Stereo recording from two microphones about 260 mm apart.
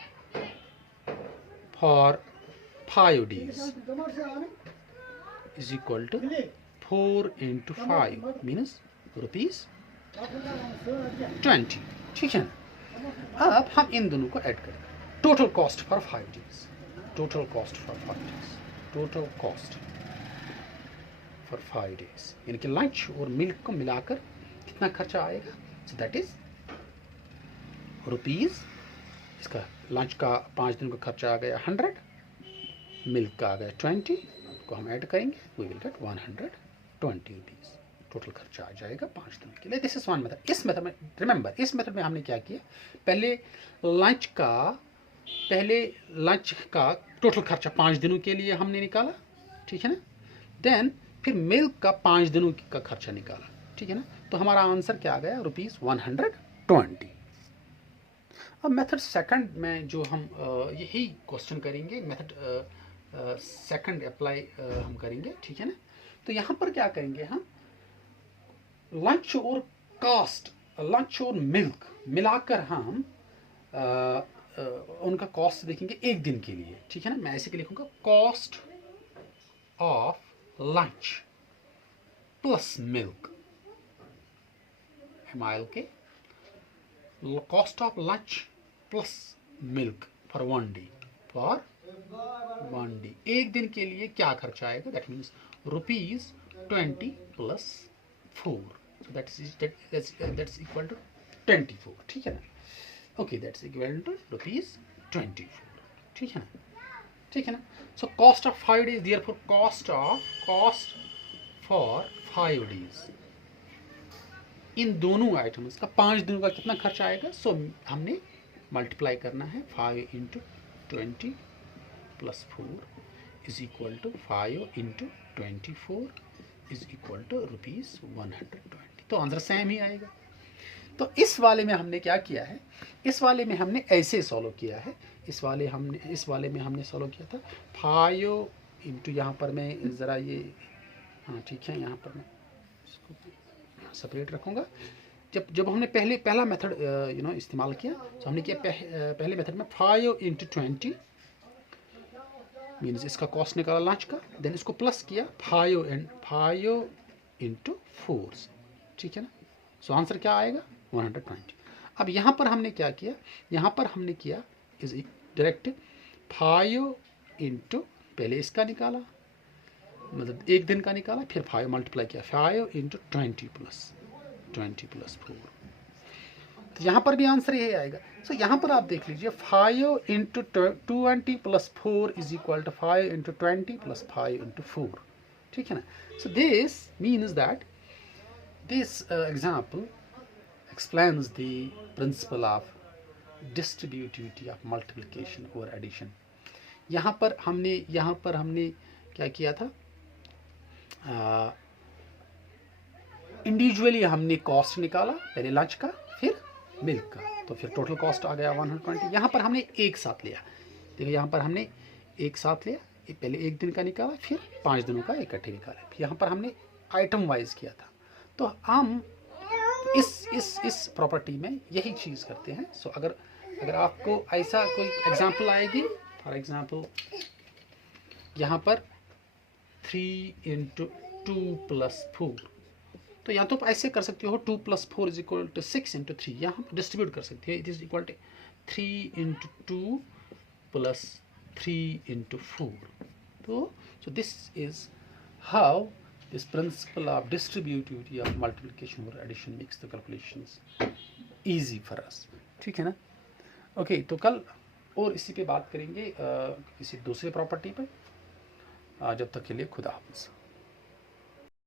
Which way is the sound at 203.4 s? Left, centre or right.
Centre.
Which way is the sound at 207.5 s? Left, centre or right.
Centre.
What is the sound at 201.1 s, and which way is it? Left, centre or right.
Speech, left.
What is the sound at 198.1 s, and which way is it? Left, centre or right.
Speech, left.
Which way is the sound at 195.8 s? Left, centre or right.
Centre.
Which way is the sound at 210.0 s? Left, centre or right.
Left.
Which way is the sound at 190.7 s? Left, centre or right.
Centre.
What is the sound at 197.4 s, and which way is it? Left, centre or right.
Speech, left.